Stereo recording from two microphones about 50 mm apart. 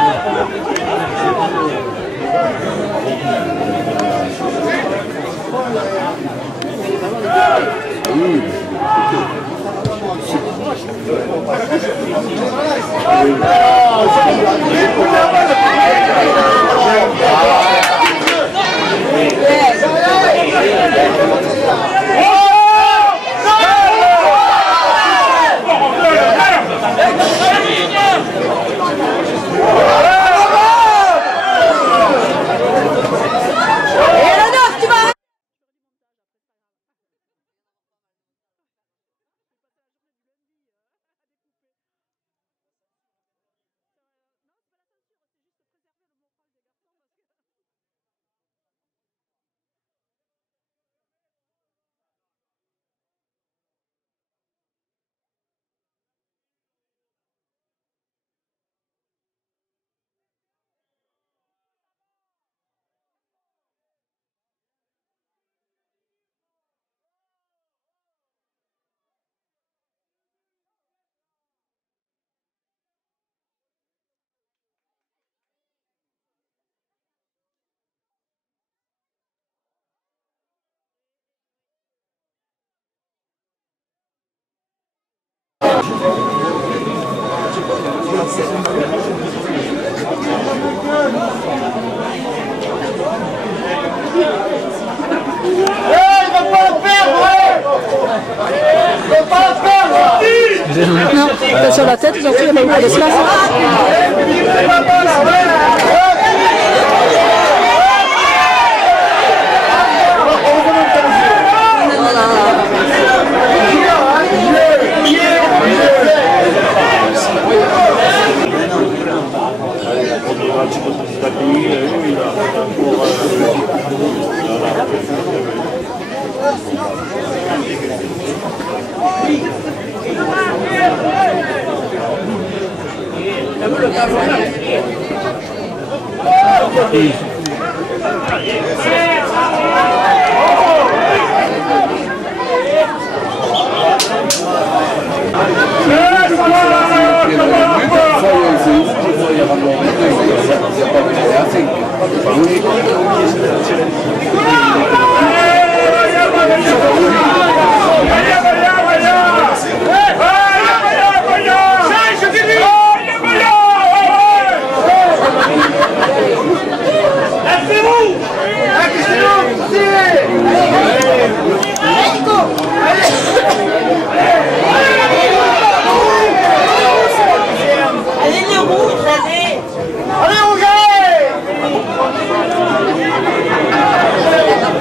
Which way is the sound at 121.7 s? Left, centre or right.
Centre.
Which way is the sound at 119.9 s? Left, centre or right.
Centre.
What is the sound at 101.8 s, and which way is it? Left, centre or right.
Speech, right.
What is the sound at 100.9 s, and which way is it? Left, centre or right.
Chatter, centre.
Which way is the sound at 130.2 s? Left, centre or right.
Centre.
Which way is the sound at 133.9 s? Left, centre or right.
Centre.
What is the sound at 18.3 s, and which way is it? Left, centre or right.
Chatter, centre.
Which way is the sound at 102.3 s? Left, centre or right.
Centre.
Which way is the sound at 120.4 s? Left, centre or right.
Centre.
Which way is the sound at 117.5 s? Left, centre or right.
Centre.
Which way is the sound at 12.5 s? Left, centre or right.
Centre.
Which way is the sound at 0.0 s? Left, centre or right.
Centre.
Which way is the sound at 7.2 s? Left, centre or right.
Centre.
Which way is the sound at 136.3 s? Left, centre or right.
Centre.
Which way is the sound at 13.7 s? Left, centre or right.
Centre.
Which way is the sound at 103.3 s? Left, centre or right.
Centre.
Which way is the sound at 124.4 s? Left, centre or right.
Centre.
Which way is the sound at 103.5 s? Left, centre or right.
Centre.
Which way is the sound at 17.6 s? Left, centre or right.
Centre.